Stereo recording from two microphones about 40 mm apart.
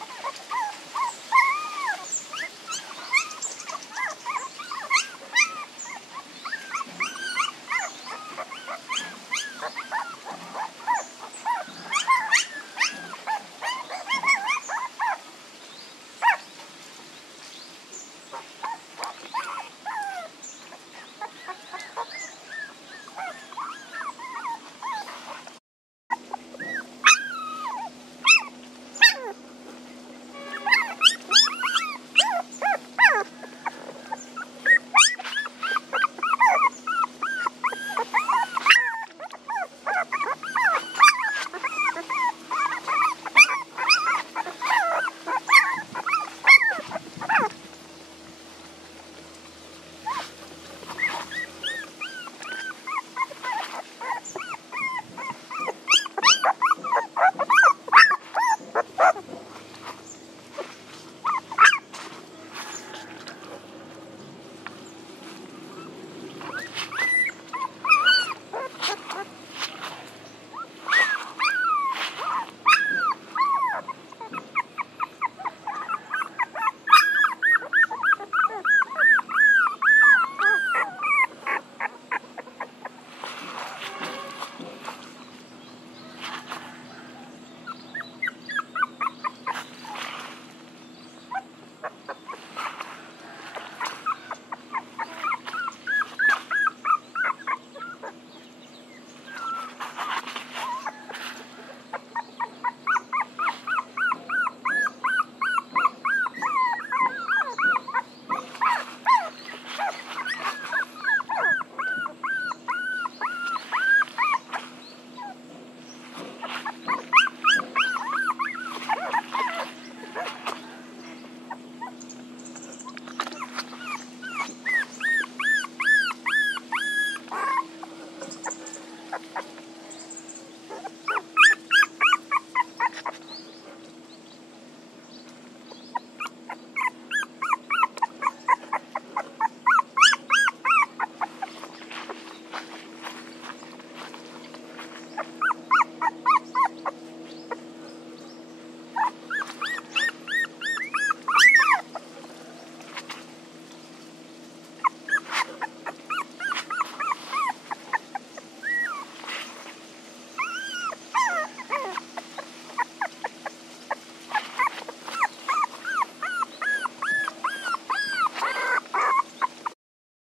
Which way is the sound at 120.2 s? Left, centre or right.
Centre.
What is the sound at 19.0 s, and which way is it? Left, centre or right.
Dog, right.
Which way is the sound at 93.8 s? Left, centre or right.
Left.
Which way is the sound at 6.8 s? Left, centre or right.
Centre.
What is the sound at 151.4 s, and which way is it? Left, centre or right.
Dog, centre.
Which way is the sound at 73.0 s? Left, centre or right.
Left.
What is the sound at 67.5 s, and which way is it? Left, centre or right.
Dog, left.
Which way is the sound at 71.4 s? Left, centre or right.
Left.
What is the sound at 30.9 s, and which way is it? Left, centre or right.
Dog, centre.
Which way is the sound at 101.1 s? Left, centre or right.
Right.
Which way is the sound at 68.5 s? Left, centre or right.
Left.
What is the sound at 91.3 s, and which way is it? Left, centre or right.
Fowl, centre.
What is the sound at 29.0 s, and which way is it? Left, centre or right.
Dog, right.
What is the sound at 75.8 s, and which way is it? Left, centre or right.
Dog, left.